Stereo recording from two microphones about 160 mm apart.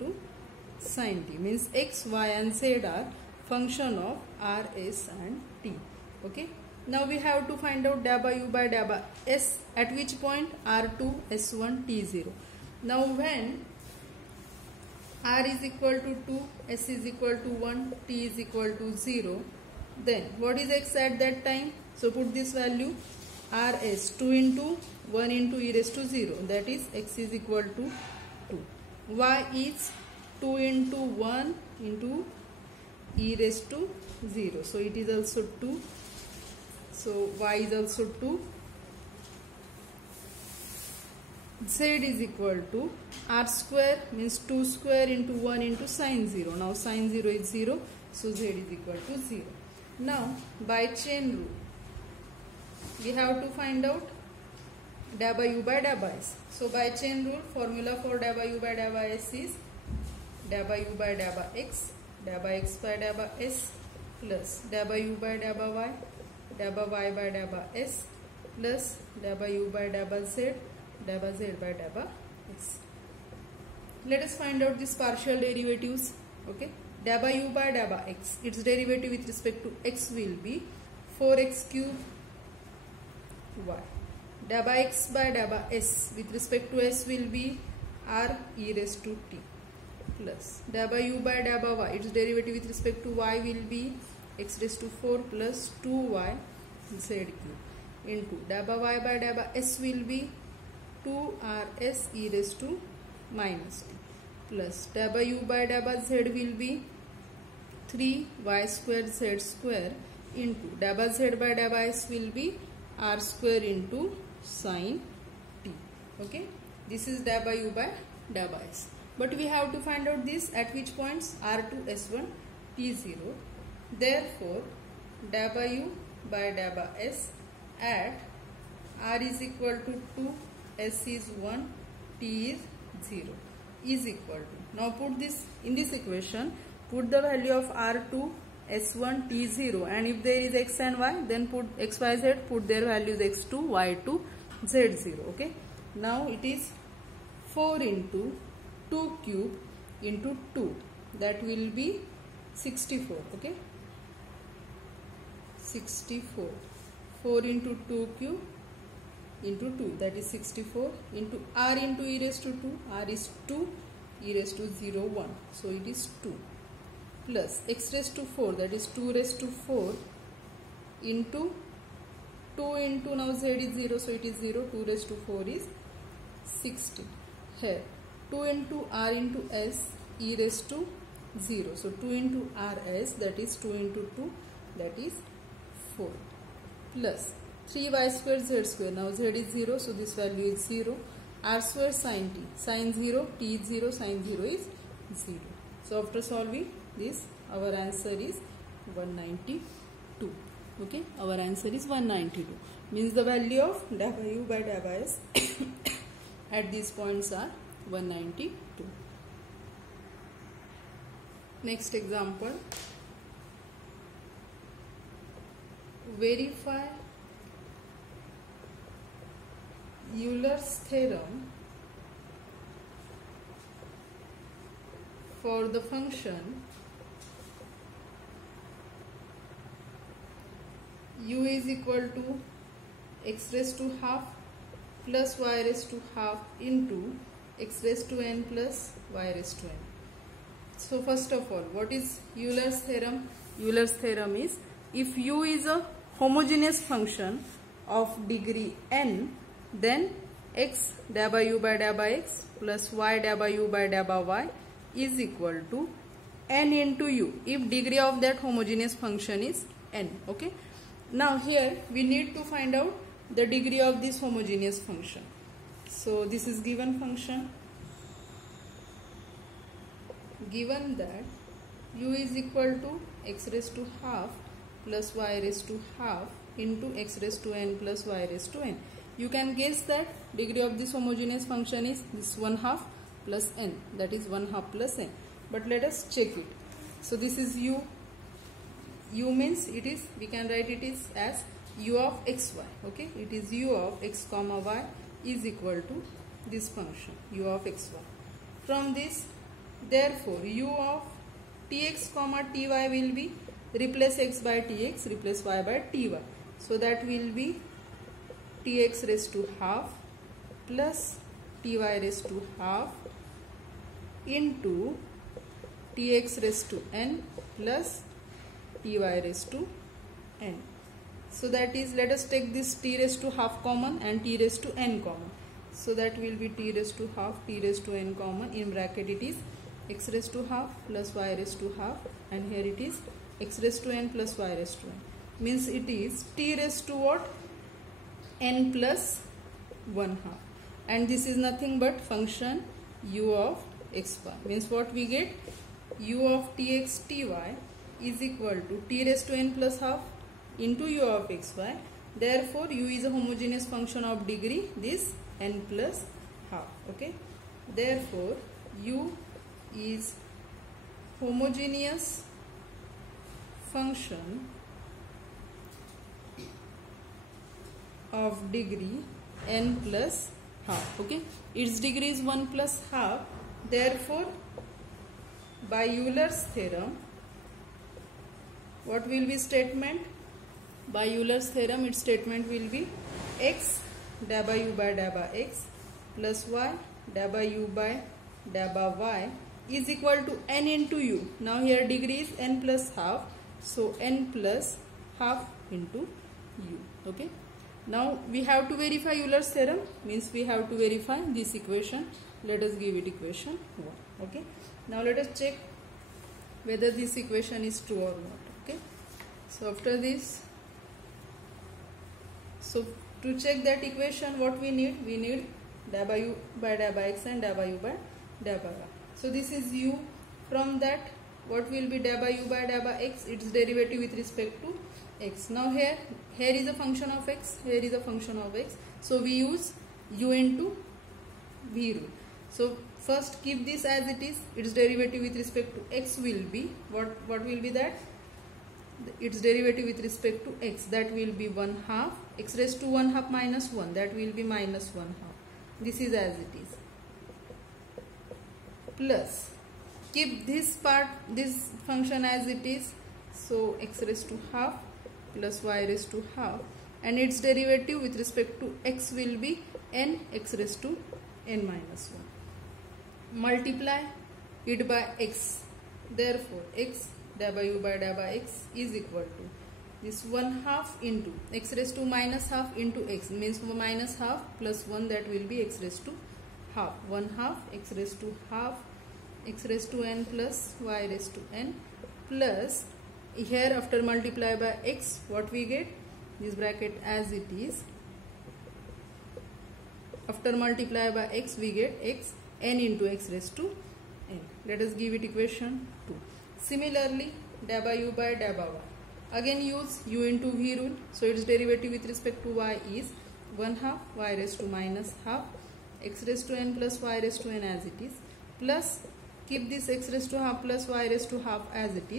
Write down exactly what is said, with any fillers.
to sin t, means x, y and z are function of r, s and t. Okay. Now we have to find out da by u by da by s at which point r two, s one, t zero. Now when r is equal to two, s is equal to one, t is equal to zero, then what is x at that time? So put this value rs, two into one into e raised to zero, that is x is equal to two. Y is two into one into e raised to zero, so it is also two. So y is also two. Z is equal to r square, means two square into one into sine zero. Now sine zero is zero, so z is equal to zero. Now by chain rule we have to find out da by u by da by s. So by chain rule, formula for da by u by da by s is da by u by da by x, da by x by da by s, plus da by u by da by y, da by y by da by s, plus da by u by da by z, da by z by da by s. Let us find out these partial derivatives. Okay, da by u by da by x, its derivative with respect to x will be four x cube y. Da by x by da by s with respect to s will be r e raised to t, plus da by u by da by y, its derivative with respect to y will be x raised to four plus two y z cube, into da by y by da by s will be two r s e raised to minus t, plus da by u by da by z will be three y square z square, into da by z by da by s will be r square into sin t. Okay, this is da by u by da by s. But we have to find out this at which points r two, s one, t zero. Therefore da by u by da by s at r is equal to two, s is one, t is zero is equal to, now put this in this equation, put the value of r two, s one, t zero, and if there is x and y, then put x, y, z, put their values x two, y two, z zero. Okay, now it is four into two cube into two, that will be sixty-four. Okay, sixty-four. four into two cube into two, that is sixty-four, into r into e raised to two, r is two, e raised to zero, one, so it is two, plus x raised to four, that is two raised to four, into two into, now z is zero, so it is zero, two raised to four is sixteen. Here two into r into s, e raised to zero, so two into rs, that is two into two, that is four, plus three y square z square, now z is zero, so this value is zero, r square sin t, sin zero, t is zero, sin zero is zero. So after solving this, our answer is one ninety-two. Okay, our answer is one ninety-two, means the value of da by u by da by s at these points are one ninety-two. Next example, verify Euler's theorem for the function u is equal to x raised to half plus y raised to half into x raised to n plus y raised to n. So first of all, what is Euler's theorem? Euler's theorem is, if u is a homogeneous function of degree n, then x da by u by da by x plus y da by u by da by y is equal to n into u, if degree of that homogeneous function is n. Okay, now here we need to find out the degree of this homogeneous function. So this is given function, given that u is equal to x raised to half plus y raised to half into x raised to n plus y raised to n. You can guess that degree of this homogeneous function is this one half plus n, that is one half plus n. But let us check it. So this is u. U means it is, we can write it is as u of xy. Okay, it is u of x comma y is equal to this function u of xy. From this, therefore u of tx comma ty will be replace x by tx, replace y by ty. So that will be tx raised to half plus ty raised to half into tx raised to n plus ty raised to n. So that is, let us take this t raised to half common and t raised to n common. So that will be t raised to half, t raised to n common. In bracket it is x raised to half plus y raised to half, and here it is x raised to n plus y raised to n. Means it is t raised to what? N plus one half. And this is nothing but function u of xy. Means what we get? U of tx ty is equal to t raised to n plus half into u of xy. Therefore u is a homogeneous function of degree this n plus half. Okay, therefore u is homogeneous function of degree n plus half. Okay, its degree is one plus half. Therefore by Euler's theorem, what will be statement? By Euler's theorem, its statement will be x w by w x plus y w by w y is equal to n into u. Now here degree is n plus half, so n plus half into u. Okay, now we have to verify Euler's theorem, means we have to verify this equation. Let us give it equation one. Okay, now let us check whether this equation is true or not. Okay, so after this, so to check that equation, what we need? We need w by w x and w by w y. So this is u. From that, what will be w by w x? Its derivative with respect to x. Now here, here is a function of x, here is a function of x. So we use u into v rule. So first keep this as it is. Its derivative with respect to x will be, what, what will be that? Its derivative with respect to x, that will be one half, x raised to one half minus one, that will be minus one half. This is as it is. Plus, keep this part, this function as it is. So x raised to half plus y raised to half, and its derivative with respect to x will be n x raised to n minus one. Multiply it by x. Therefore x w by w x is equal to this one half into x raised to minus half into x, means minus half plus one, that will be x raised to half. one half x raised to half x raised to n plus y raised to n, plus here after multiply by x, what we get? This bracket as it is. After multiply by x, we get x n into x raised to n. Let us give it equation two. Similarly, w by w y. Again use u into v rule. So its derivative with respect to y is one half y raised to minus half x raised to n plus y raised to n as it is, plus keep this x raised to half plus y raised to half as it is.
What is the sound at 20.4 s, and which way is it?
A woman's voice, 55° right (ahead or behind).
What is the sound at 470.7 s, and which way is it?
A woman's voice, 65° right (ahead or behind).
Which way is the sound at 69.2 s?
55° right (ahead or behind).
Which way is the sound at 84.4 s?
50° right (ahead or behind).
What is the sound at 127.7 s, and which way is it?
Speech, 70° right (ahead or behind).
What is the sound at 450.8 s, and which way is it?
A woman's voice, 55° right (ahead or behind).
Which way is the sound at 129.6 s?
65° right (ahead or behind).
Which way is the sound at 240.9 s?
70° right (ahead or behind).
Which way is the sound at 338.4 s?
45° right (ahead or behind).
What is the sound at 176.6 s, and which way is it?
A woman's voice, 30° right (ahead or behind).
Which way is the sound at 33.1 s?
50° right (ahead or behind).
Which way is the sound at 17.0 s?
65° right (ahead or behind).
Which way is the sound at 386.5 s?
45° right (ahead or behind).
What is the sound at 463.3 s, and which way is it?
A woman's voice, 60° right (ahead or behind).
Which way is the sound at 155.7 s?
40° right (ahead or behind).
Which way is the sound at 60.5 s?
65° right (ahead or behind).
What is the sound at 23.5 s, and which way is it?
A woman's voice, 45° right (ahead or behind).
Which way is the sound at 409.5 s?
60° right (ahead or behind).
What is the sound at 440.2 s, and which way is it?
A woman's voice, 60° right (ahead or behind).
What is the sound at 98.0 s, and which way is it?
A woman's voice, 45° right (ahead or behind).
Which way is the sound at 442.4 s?
75° right (ahead or behind).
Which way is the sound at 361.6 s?
50° right (ahead or behind).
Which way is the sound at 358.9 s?
50° right (ahead or behind).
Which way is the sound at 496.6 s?
60° right (ahead or behind).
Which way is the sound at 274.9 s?
55° right (ahead or behind).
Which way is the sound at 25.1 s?
45° right (ahead or behind).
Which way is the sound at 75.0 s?
55° right (ahead or behind).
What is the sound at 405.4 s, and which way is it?
A woman's voice, 60° right (ahead or behind).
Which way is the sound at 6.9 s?
50° right (ahead or behind).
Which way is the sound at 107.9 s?
45° right (ahead or behind).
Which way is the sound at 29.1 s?
45° right (ahead or behind).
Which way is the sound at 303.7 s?
50° right (ahead or behind).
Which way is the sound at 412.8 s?
45° right (ahead or behind).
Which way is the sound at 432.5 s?
70° right (ahead or behind).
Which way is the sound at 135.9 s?
10° right (ahead or behind).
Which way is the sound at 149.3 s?
30° right (ahead or behind).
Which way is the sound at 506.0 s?
50° right (ahead or behind).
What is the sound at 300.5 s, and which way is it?
A woman's voice, 60° right (ahead or behind).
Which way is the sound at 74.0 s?
65° right (ahead or behind).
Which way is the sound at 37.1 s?
55° right (ahead or behind).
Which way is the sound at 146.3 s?
40° right (ahead or behind).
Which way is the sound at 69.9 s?
55° right (ahead or behind).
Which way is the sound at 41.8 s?
45° right (ahead or behind).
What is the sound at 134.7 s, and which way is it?
A woman's voice, 50° right (ahead or behind).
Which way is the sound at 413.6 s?
65° right (ahead or behind).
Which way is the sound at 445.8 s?
60° right (ahead or behind).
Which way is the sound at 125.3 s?
60° right (ahead or behind).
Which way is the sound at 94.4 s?
55° right (ahead or behind).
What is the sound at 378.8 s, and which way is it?
Speech, 50° right (ahead or behind).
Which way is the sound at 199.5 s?
35° right (ahead or behind).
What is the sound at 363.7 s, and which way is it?
Speech, 50° right (ahead or behind).